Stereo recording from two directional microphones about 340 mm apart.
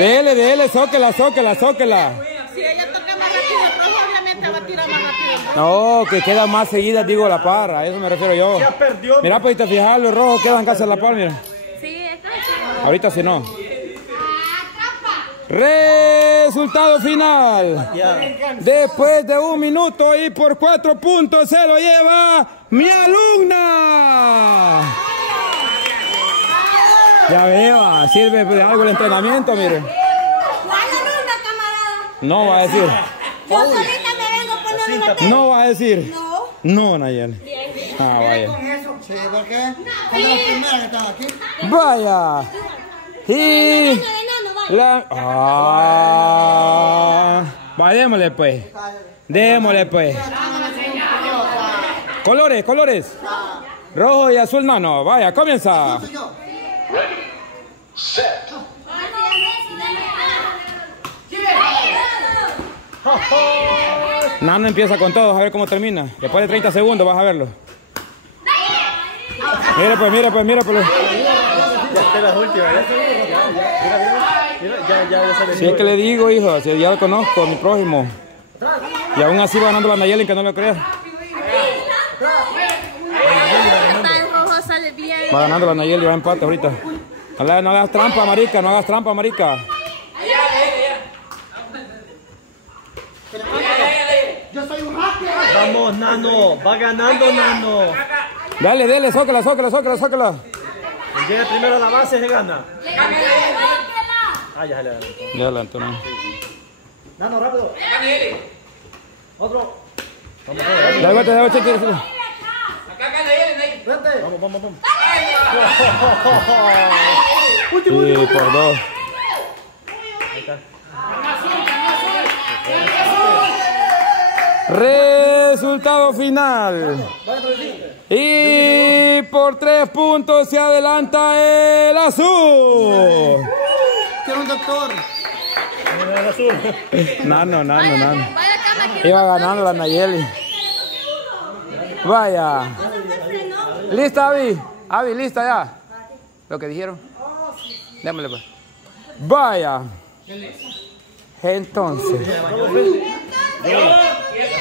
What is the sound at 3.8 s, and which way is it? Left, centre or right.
Chatter, right.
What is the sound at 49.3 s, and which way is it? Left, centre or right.
Speech, left.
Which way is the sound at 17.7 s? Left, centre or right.
Left.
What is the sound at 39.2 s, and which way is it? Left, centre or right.
Speech, right.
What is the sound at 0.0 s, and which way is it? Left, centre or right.
Speech, centre.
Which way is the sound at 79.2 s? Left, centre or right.
Centre.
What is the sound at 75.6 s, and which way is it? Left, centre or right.
Speech, centre.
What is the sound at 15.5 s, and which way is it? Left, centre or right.
Speech, centre.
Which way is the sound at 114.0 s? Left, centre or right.
Right.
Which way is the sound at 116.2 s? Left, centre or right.
Left.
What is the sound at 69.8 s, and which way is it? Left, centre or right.
Speech, centre.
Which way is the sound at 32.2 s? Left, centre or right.
Centre.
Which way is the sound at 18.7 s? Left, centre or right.
Centre.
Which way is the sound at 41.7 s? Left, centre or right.
Centre.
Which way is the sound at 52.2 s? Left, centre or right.
Left.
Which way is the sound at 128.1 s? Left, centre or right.
Centre.